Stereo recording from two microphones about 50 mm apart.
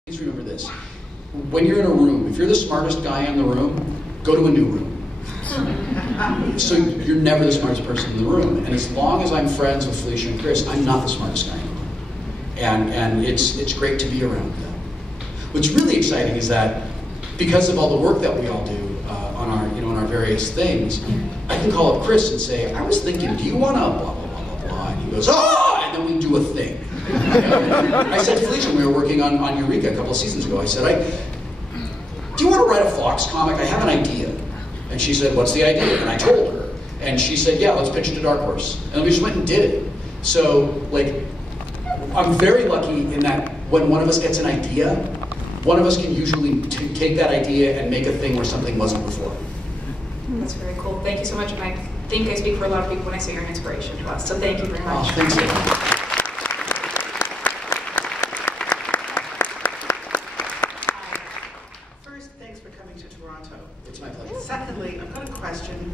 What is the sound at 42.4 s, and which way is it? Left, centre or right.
A man's voice, centre.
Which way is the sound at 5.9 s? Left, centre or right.
Left.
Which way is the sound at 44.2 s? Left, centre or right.
Centre.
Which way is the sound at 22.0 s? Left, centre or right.
Centre.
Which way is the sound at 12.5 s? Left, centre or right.
Centre.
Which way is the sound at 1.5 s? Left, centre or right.
Centre.